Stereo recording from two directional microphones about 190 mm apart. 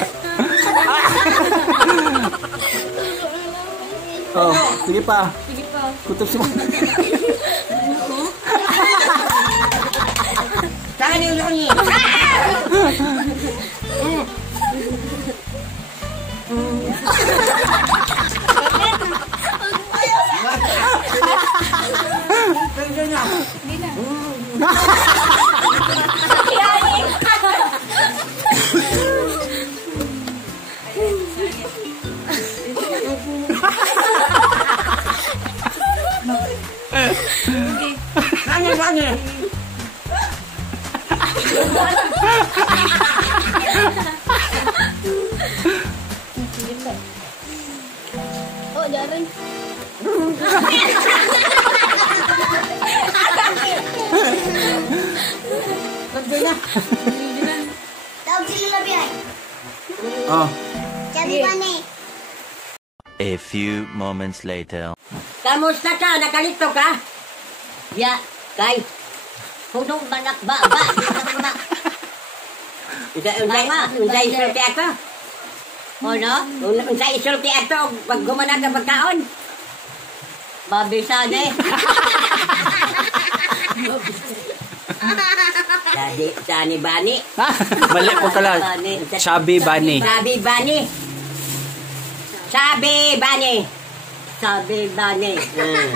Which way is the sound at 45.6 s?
5° right (ahead or behind).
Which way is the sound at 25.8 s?
25° right (ahead or behind).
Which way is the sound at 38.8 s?
10° left (ahead or behind).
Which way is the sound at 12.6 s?
20° right (ahead or behind).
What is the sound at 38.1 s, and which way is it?
Chuckle, 5° right (ahead or behind).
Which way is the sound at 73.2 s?
10° left (ahead or behind).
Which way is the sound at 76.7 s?
5° left (ahead or behind).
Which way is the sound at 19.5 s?
20° right (ahead or behind).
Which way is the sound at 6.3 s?
15° right (ahead or behind).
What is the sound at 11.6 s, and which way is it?
Baby laughter, centre (ahead or behind).